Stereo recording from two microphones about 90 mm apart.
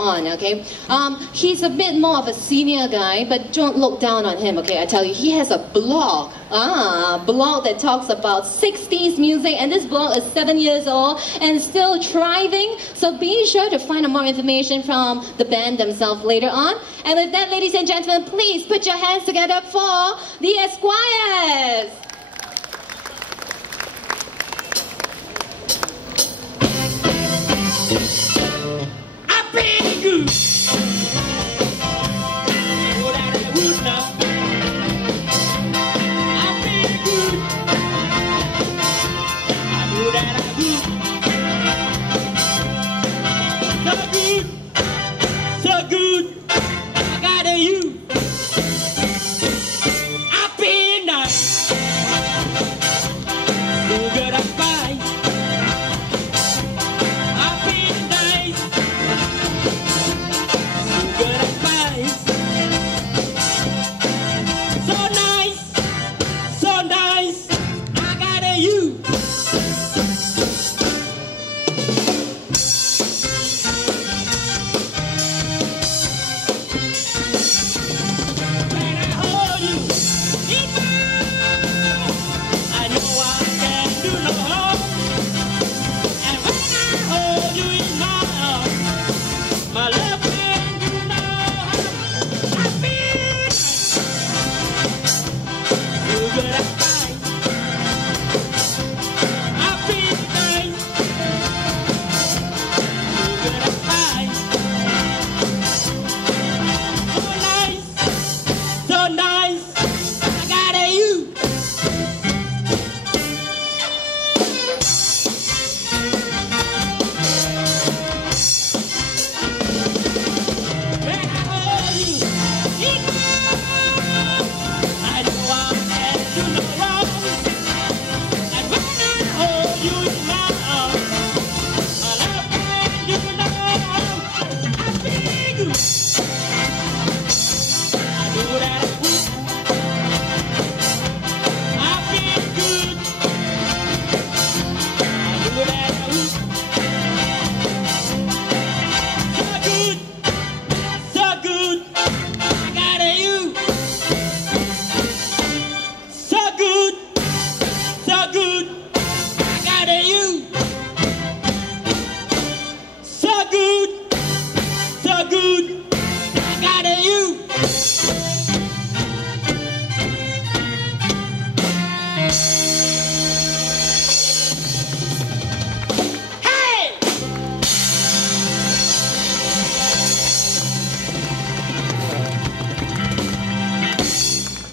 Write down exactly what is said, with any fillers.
on, okay? Um, he's a bit more of a senior guy, but don't look down on him, okay? I tell you, he has a blog, ah, blog that talks about sixties music, and this blog is seven years old and still thriving, so be sure to find out more information from the band themselves later on. And with that, ladies and gentlemen, please put your hands together for the Esquires!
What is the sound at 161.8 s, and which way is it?
Music, 15° right (ahead or behind).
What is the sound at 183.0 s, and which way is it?
Music, 20° right (ahead or behind).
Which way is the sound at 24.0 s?
15° right (ahead or behind).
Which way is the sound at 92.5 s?
15° right (ahead or behind).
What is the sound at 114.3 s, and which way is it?
Music, 15° right (ahead or behind).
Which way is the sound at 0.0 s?
15° right (ahead or behind).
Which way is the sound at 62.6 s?
15° right (ahead or behind).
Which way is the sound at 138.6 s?
15° right (ahead or behind).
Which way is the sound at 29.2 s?
15° right (ahead or behind).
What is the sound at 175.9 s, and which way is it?
Music, 15° right (ahead or behind).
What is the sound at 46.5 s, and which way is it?
Music, 15° right (ahead or behind).